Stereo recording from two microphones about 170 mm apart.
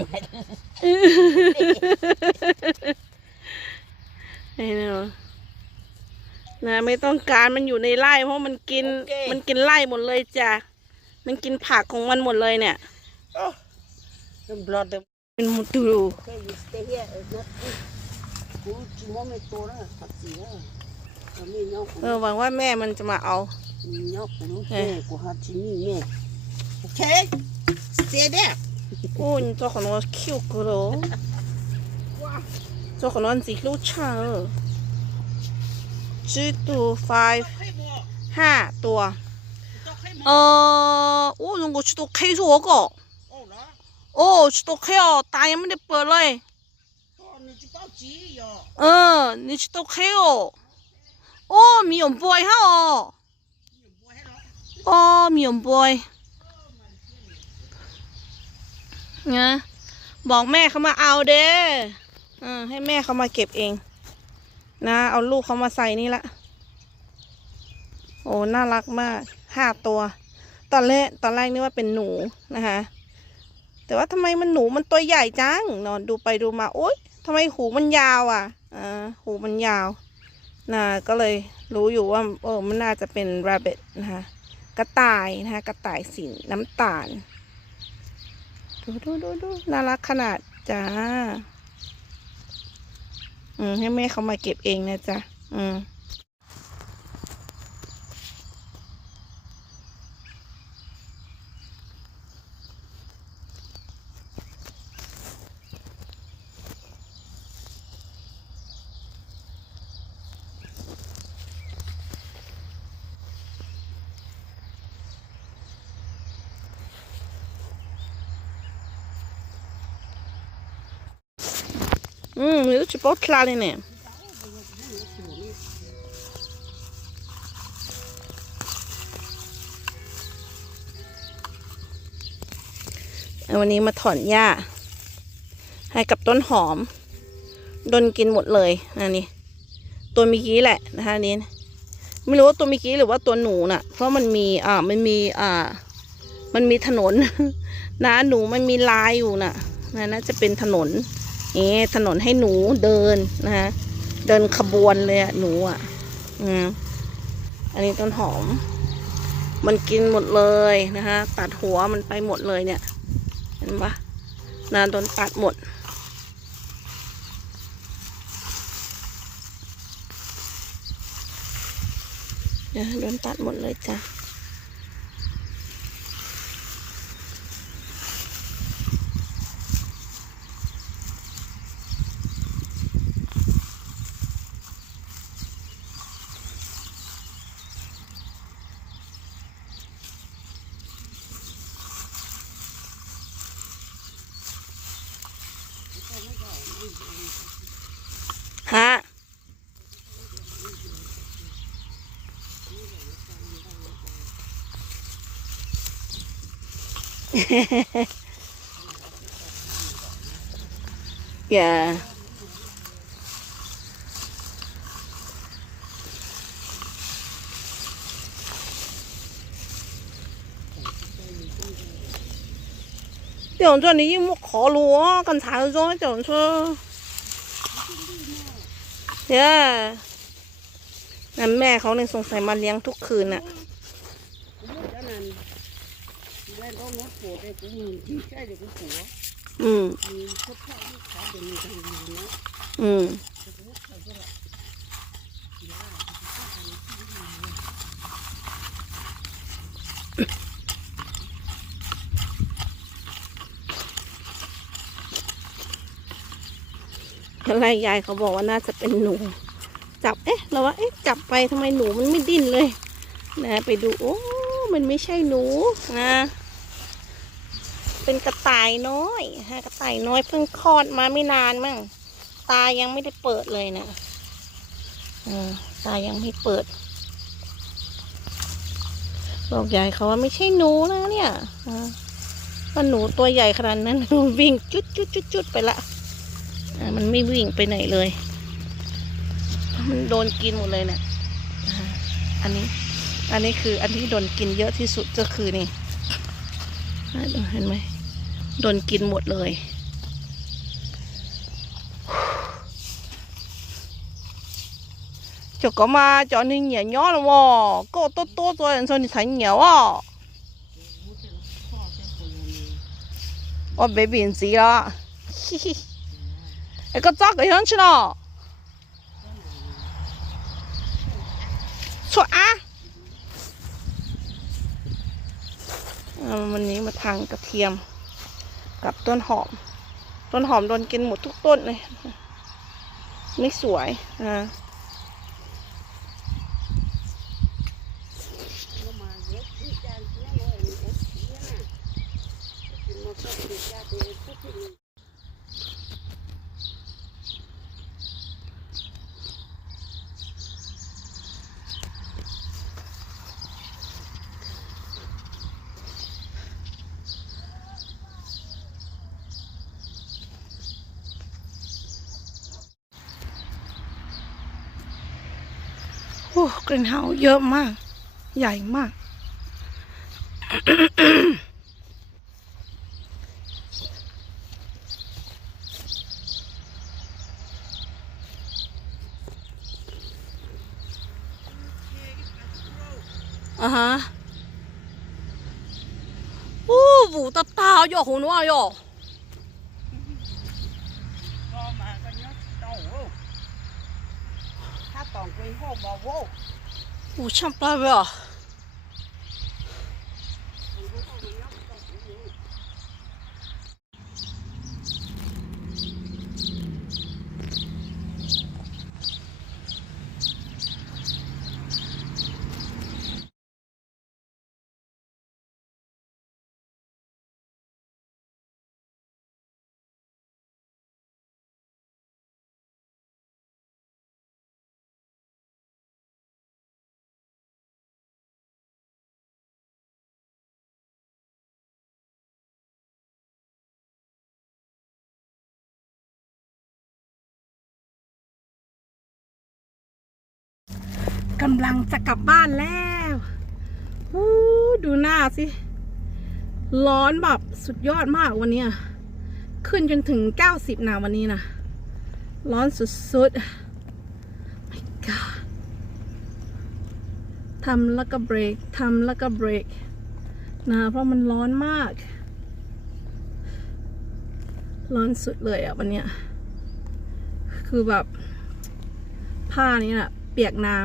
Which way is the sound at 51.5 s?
10° left (ahead or behind).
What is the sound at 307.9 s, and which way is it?
Speech, 20° right (ahead or behind).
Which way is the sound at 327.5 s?
15° right (ahead or behind).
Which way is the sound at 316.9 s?
15° right (ahead or behind).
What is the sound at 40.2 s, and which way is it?
Speech, 10° left (ahead or behind).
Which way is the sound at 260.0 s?
Centre (ahead or behind).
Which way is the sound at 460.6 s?
10° right (ahead or behind).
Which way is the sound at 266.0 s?
5° right (ahead or behind).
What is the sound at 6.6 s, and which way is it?
Speech, centre (ahead or behind).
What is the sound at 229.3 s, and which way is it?
Speech, 10° right (ahead or behind).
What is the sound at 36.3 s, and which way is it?
Speech, centre (ahead or behind).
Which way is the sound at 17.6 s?
Centre (ahead or behind).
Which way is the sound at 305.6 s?
Centre (ahead or behind).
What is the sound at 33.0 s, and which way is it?
Speech, 5° left (ahead or behind).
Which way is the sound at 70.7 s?
Centre (ahead or behind).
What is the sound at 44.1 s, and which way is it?
Speech, 10° left (ahead or behind).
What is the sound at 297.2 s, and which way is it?
Speech, 5° left (ahead or behind).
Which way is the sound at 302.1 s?
Centre (ahead or behind).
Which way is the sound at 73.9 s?
5° left (ahead or behind).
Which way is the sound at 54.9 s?
10° left (ahead or behind).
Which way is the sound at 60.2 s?
Centre (ahead or behind).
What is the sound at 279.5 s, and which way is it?
Speech, 20° left (ahead or behind).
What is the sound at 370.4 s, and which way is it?
Throat clearing, 5° right (ahead or behind).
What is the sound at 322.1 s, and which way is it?
Speech, 5° right (ahead or behind).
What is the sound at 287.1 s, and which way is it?
Speech, 5° left (ahead or behind).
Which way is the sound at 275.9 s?
20° left (ahead or behind).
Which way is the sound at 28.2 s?
55° left (ahead or behind).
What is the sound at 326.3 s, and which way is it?
Speech, centre (ahead or behind).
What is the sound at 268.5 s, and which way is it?
Speech, 10° left (ahead or behind).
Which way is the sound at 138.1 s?
Centre (ahead or behind).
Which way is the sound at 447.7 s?
5° right (ahead or behind).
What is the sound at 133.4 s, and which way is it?
Speech, 10° right (ahead or behind).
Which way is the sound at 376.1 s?
50° right (ahead or behind).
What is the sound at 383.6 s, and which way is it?
Speech, 10° left (ahead or behind).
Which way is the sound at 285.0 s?
20° left (ahead or behind).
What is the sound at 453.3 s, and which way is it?
Speech, centre (ahead or behind).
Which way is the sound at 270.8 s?
25° left (ahead or behind).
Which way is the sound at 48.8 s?
10° left (ahead or behind).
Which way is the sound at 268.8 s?
30° left (ahead or behind).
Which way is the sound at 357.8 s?
20° left (ahead or behind).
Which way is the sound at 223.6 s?
10° right (ahead or behind).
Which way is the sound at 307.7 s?
10° left (ahead or behind).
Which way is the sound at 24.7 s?
Centre (ahead or behind).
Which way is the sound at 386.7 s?
5° right (ahead or behind).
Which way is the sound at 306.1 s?
15° right (ahead or behind).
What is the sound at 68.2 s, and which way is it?
Speech, 10° left (ahead or behind).